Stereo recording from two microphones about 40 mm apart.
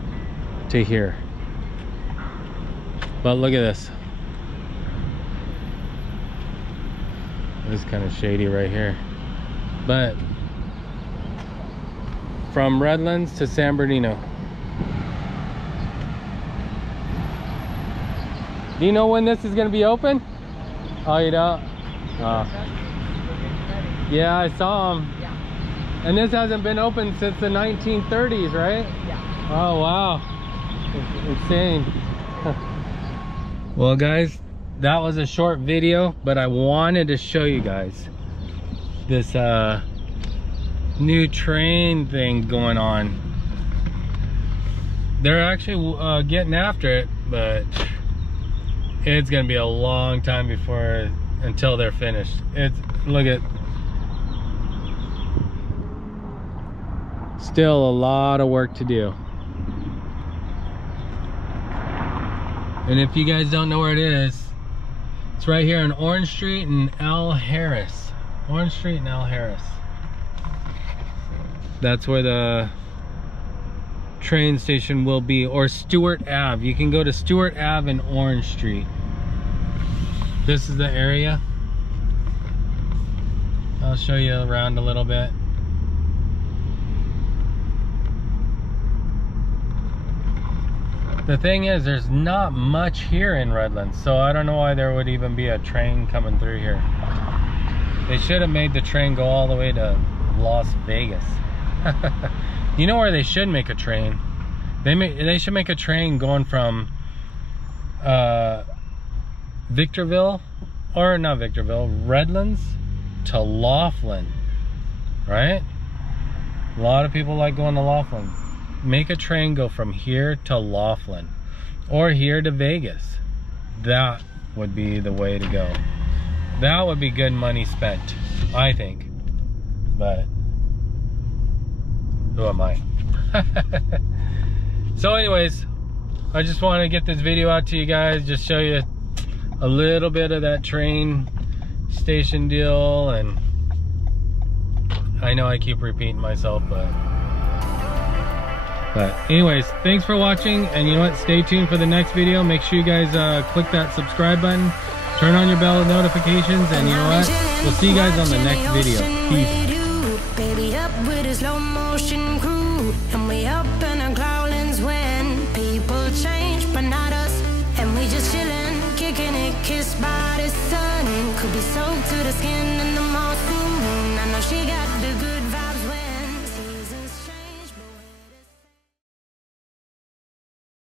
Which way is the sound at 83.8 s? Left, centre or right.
Right.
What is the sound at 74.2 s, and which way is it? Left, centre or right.
Speech, right.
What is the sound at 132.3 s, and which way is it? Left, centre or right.
Vehicle, right.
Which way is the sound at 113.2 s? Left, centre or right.
Right.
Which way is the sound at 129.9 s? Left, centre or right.
Right.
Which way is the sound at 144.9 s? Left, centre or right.
Right.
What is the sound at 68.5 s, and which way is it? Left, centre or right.
Speech, right.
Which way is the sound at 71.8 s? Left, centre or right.
Right.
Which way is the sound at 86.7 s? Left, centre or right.
Right.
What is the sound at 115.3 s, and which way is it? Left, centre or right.
Speech, right.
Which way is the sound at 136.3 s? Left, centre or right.
Right.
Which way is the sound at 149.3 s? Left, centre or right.
Right.